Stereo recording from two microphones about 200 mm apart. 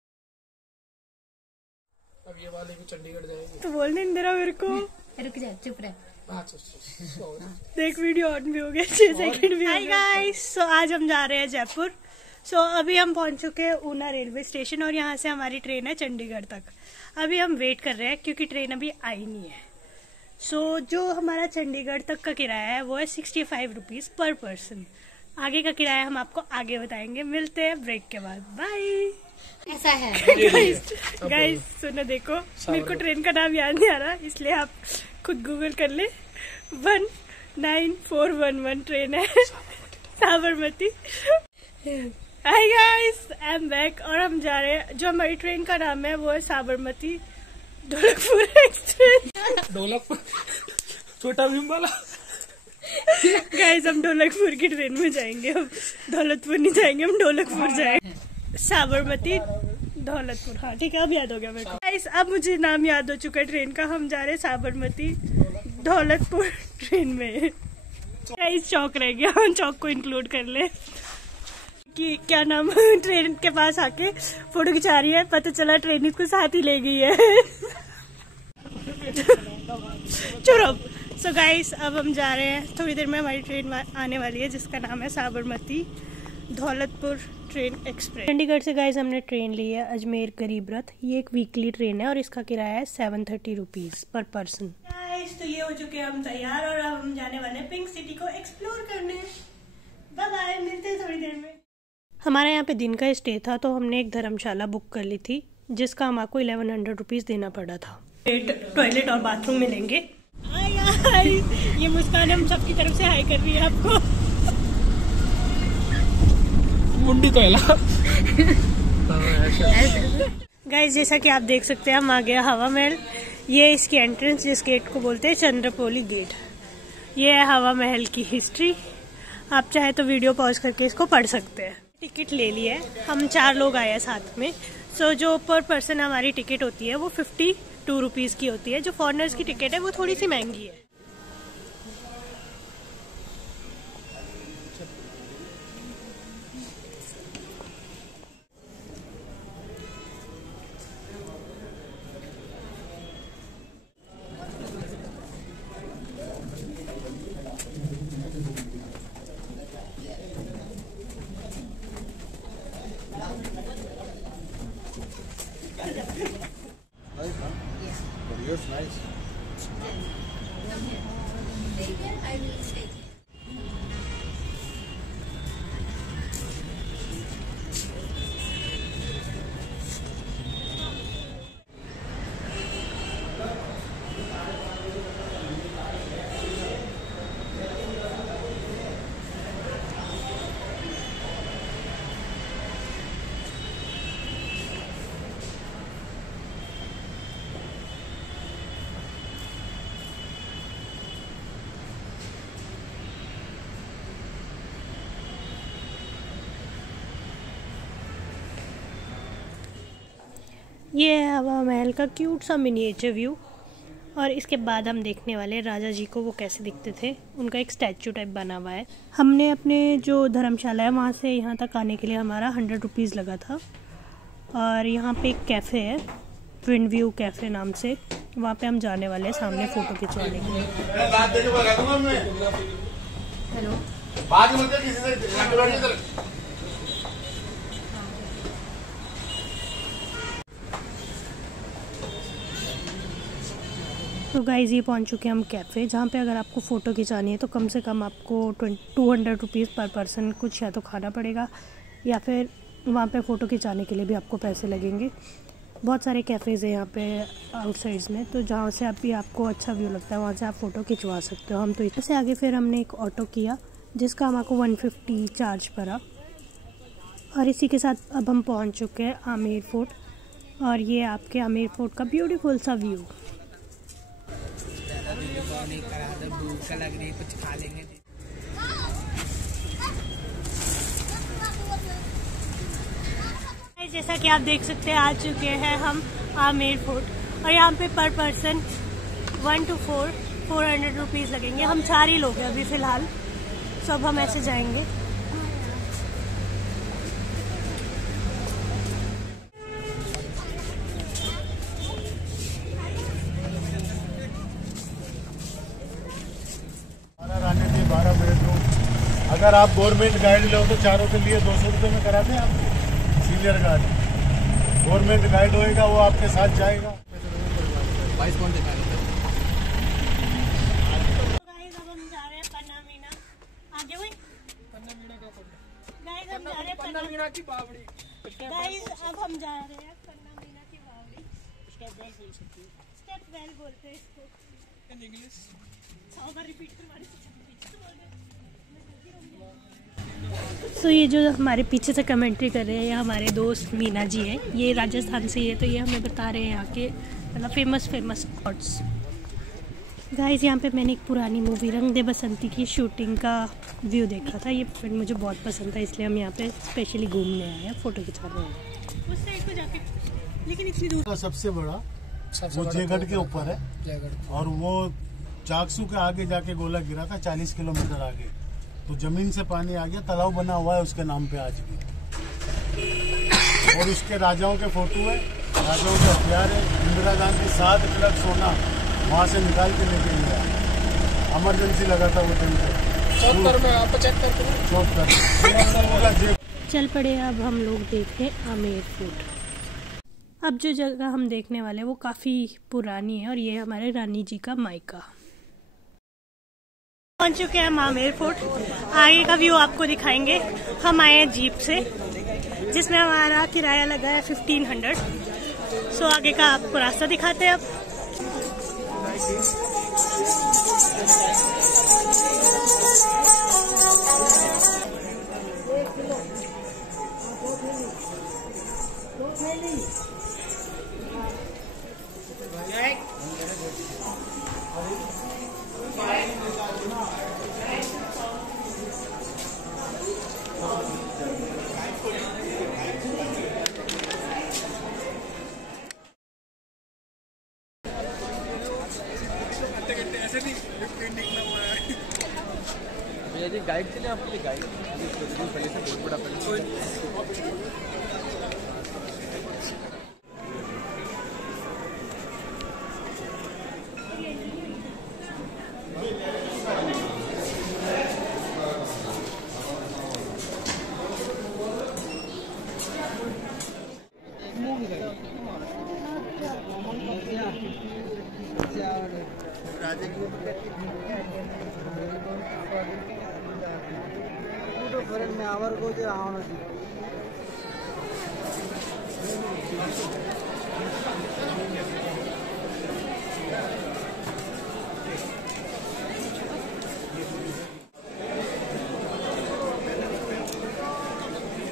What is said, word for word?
अब ये वाले भी चंडीगढ़ जाएंगे तो बोलने नहीं दे रहा मेरे को। रुक जा, चुप रह। देख वीडियो ऑन भी हो गया, छह सेकंड भी। हाय गाइस, सो आज हम जा रहे हैं जयपुर। सो so, अभी हम पहुंच चुके हैं ऊना रेलवे स्टेशन और यहाँ से हमारी ट्रेन है चंडीगढ़ तक। अभी हम वेट कर रहे हैं क्योंकि ट्रेन अभी आई नहीं है। सो so, जो हमारा चंडीगढ़ तक का किराया है वो है sixty five rupees per person. आगे का किराया हम आपको आगे बताएंगे। मिलते हैं ब्रेक के बाद, बाय। ऐसा है गाइस, गाइस सुनो, देखो मेरे को ट्रेन का नाम याद नहीं आ रहा, इसलिए आप खुद गूगल कर ले। One nine four one one train है, Sabarmati. Hi guys, I am back और हम जा रहे हैं। जो हमारी ट्रेन का नाम है वो है साबरमती ढोलकपुर एक्सप्रेस। ढोलकपुर छोटा भीम वाला। गाइस हम ढोलकपुर की ट्रेन में जाएंगे, हम दौलतपुर नहीं जाएंगे, हम ढोलकपुर जाएंगे। साबरमती दौलतपुर, हाँ ठीक है, अब याद हो गया मेरे को। गाइस अब मुझे नाम याद हो चुका है ट्रेन का। हम जा रहे हैं साबरमती दौलतपुर ट्रेन में। गाइस चौक रह गया, चौक को इंक्लूड कर ले कि क्या नाम, ट्रेन के पास आके फोटो खिंचा रही है, पता चला ट्रेन इसको साथ ही ले गई है। चुप। सो गाइस अब हम जा रहे हैं, थोड़ी देर में हमारी ट्रेन आने वाली है जिसका नाम है साबरमती दौलतपुर ट्रेन एक्सप्रेस। चंडीगढ़ से गाइस हमने ट्रेन ली है अजमेर गरीब रथ। ये एक वीकली ट्रेन है और इसका किराया है seven thirty rupees per person. Guys तो ये हो चुके हैं हम तैयार और अब हम जाने वाले हैं पिंक सिटी को एक्सप्लोर करने। बाय बाय, मिलते हैं थोड़ी देर में। हमारे यहाँ पे दिन का स्टे था तो हमने एक धर्मशाला बुक कर ली थी जिसका हमको इलेवन हंड्रेड रुपीज देना पड़ा था। टॉयलेट और बाथरूम मिलेंगे। ये मुस्कान हम सबकी तरफ से हाई कर रही है आपको। मुंडी तो गाइस जैसा कि आप देख सकते हैं हम आ गया हवा महल। ये इसकी एंट्रेंस, जिस गेट को बोलते हैं चंद्रपोली गेट। ये है हवा महल की हिस्ट्री। आप चाहे तो वीडियो पॉज करके इसको पढ़ सकते हैं। टिकट ले ली है, हम चार लोग आए हैं साथ में। सो so, जो पर पर्सन हमारी टिकट होती है वो फिफ्टी टू रुपीज की होती है। जो फॉरेनर्स की टिकट है वो थोड़ी सी महंगी है। Nice. ये है हवा महल का क्यूट सा मिनिएचर व्यू। और इसके बाद हम देखने वाले राजा जी को, वो कैसे दिखते थे। उनका एक स्टैचू टाइप बना हुआ है। हमने अपने जो धर्मशाला है वहाँ से यहाँ तक आने के लिए हमारा हंड्रेड रुपीज़ लगा था। और यहाँ पे एक कैफ़े है, ट्विन व्यू कैफ़े नाम से, वहाँ पे हम जाने वाले हैं सामने फ़ोटो खिंचवाने के लिए। हेलो, तो गाइज़ ये पहुंच चुके हैं हम कैफ़े, जहाँ पे अगर आपको फ़ोटो खिंचानी है तो कम से कम आपको टू हंड्रेड रुपीज़ पर पर्सन कुछ या तो खाना पड़ेगा या फिर वहाँ पे फ़ोटो खिंचाने के लिए भी आपको पैसे लगेंगे। बहुत सारे कैफ़ेज़ हैं यहाँ पे आउटसाइड्स में, तो जहाँ से अभी आपको अच्छा व्यू लगता है वहाँ से आप फ़ोटो खिंचवा सकते हो। हम तो इससे आगे फिर हमने एक ऑटो किया जिसका हमको वन फिफ्टी चार्ज पड़ा, और इसी के साथ अब हम पहुँच चुके हैं आमेर फोर्ट, और ये आपके आमेर फोर्ट का ब्यूटीफुल सा व्यू। भूख लग रही है, कुछ खा लेंगे। जैसा कि आप देख सकते हैं आ चुके हैं हम आमेर फोर्ट, और यहाँ पे पर person one two four four hundred rupees लगेंगे। हम चार ही लोग हैं अभी फ़िलहाल, सब हम ऐसे जाएंगे। बारह बेडरूम, अगर आप गवर्नमेंट गाइड लो तो चारों के लिए दो सौ रुपये में करा दें आपको। सीनियर गार्ड गवर्नमेंट गाइड होएगा, वो आपके साथ जाएगा। बाईस पॉइंट दिखा रहे थे। गाइस अब हम जा रहे हैं पन्नामीना। आगे हुई पन्नामीना का गाइस हम जा रहे हैं पन्नामीना की बावड़ी। गाइस अब हम जा रहे हैं पन्नामीना की बावड़ी। स्टेप वेल बोल सकते हो, स्टेप वेल बोलते हैं इसको इन इंग्लिश। सौ बार रिपीट करवानी चाहिए। सो so, ये जो हमारे पीछे से कमेंट्री कर रहे हैं ये हमारे दोस्त मीना जी हैं, ये राजस्थान से ही है, तो ये हमें बता रहे हैं यहाँ के मतलब फेमस फेमस स्पॉट्स। गाइस यहाँ पे मैंने एक पुरानी मूवी रंग दे बसंती की शूटिंग का व्यू देखा था, ये फिल्म मुझे बहुत पसंद था, इसलिए हम यहाँ पे स्पेशली घूमने आए हैं, फ़ोटो खिंचाने आए। उस साइड को जाके, लेकिन इतनी दूर का सबसे बड़ा वो जयगढ़ के ऊपर है, और वो चाकसू के आगे जाके गोला गिरा था चालीस किलोमीटर आगे, तो जमीन से पानी आ गया, तालाब बना हुआ है उसके नाम पे आज भी, और उसके राजाओं के फोटो है, राजाओं के हथियार है। इंदिरा गांधी सात ट्रक सोना वहाँ से निकाल के लेके गया, इमरजेंसी लगा था वो टाइम पे चौहत्तर। चल पड़े अब हम लोग देखें आमेर फोर्ट। अब जो जगह हम देखने वाले हैं वो काफ़ी पुरानी है, और ये हमारे रानी जी का मायका। पहुंच चुके हैं हम आमेर फोर्ट, आगे का व्यू आपको दिखाएंगे। हम आए हैं जीप से जिसमें हमारा किराया लगा है फिफ्टीन हंड्रेड। सो आगे का आपको रास्ता दिखाते हैं अब। यदि गाइड के लिए आपके लिए गाइड पहले से बहुत बड़ा में आवर को जो आना चाहिए।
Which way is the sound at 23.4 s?
5° left (ahead or behind).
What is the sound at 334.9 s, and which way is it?
Speech, 50° left (ahead or behind).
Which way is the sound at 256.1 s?
10° right (ahead or behind).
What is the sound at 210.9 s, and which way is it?
A woman's voice, centre (ahead or behind).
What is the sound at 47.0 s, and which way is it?
A woman's voice, 5° left (ahead or behind).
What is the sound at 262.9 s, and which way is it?
Speech, 5° left (ahead or behind).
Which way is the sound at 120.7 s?
15° left (ahead or behind).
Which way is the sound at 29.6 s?
45° left (ahead or behind).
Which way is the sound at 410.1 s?
Centre (ahead or behind).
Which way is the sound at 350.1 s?
10° right (ahead or behind).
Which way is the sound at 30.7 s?
5° left (ahead or behind).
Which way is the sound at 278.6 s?
15° left (ahead or behind).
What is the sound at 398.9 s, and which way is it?
A woman's voice, 5° left (ahead or behind).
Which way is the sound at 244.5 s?
10° right (ahead or behind).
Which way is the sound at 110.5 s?
20° left (ahead or behind).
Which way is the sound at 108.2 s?
15° left (ahead or behind).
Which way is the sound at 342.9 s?
Centre (ahead or behind).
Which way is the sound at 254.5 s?
10° right (ahead or behind).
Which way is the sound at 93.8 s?
5° right (ahead or behind).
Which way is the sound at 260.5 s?
10° right (ahead or behind).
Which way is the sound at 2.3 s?
20° left (ahead or behind).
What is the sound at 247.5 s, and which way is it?
Speech, 5° left (ahead or behind).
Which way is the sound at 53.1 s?
Centre (ahead or behind).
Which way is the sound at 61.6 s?
5° left (ahead or behind).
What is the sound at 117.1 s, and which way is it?
Music, 10° right (ahead or behind).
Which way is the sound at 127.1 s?
10° left (ahead or behind).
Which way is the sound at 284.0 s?
5° left (ahead or behind).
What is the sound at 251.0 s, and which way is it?
Speech, centre (ahead or behind).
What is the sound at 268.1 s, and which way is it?
Speech, 10° left (ahead or behind).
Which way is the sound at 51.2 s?
10° right (ahead or behind).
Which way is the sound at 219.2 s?
15° right (ahead or behind).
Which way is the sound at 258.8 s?
Centre (ahead or behind).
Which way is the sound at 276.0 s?
40° right (ahead or behind).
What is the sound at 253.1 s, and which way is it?
Speech, centre (ahead or behind).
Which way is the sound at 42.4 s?
5° left (ahead or behind).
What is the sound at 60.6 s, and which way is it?
Speech, 30° left (ahead or behind).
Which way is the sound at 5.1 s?
55° left (ahead or behind).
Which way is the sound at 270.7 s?
10° right (ahead or behind).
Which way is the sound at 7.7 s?
5° left (ahead or behind).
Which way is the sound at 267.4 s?
10° right (ahead or behind).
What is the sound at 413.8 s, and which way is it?
Music, 5° right (ahead or behind).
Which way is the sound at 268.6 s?
Centre (ahead or behind).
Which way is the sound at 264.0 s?
15° right (ahead or behind).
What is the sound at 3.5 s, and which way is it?
A man's voice, 10° left (ahead or behind).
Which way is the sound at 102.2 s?
5° right (ahead or behind).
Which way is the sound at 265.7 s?
Centre (ahead or behind).